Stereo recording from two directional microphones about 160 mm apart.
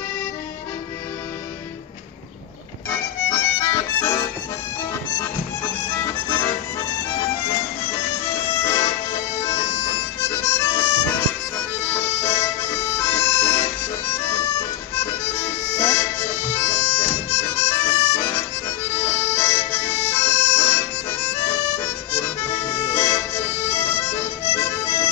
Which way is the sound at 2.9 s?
20° left (ahead or behind).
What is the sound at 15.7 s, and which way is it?
Accordion, 10° left (ahead or behind).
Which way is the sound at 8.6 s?
25° left (ahead or behind).